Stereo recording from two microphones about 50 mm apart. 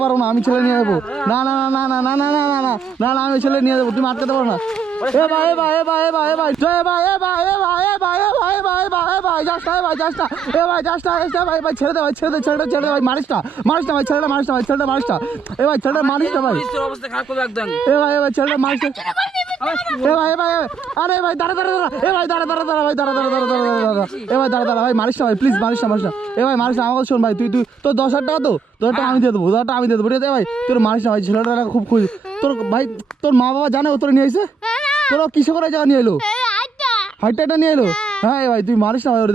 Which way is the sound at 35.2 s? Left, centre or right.
Left.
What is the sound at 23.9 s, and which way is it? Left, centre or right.
Speech, left.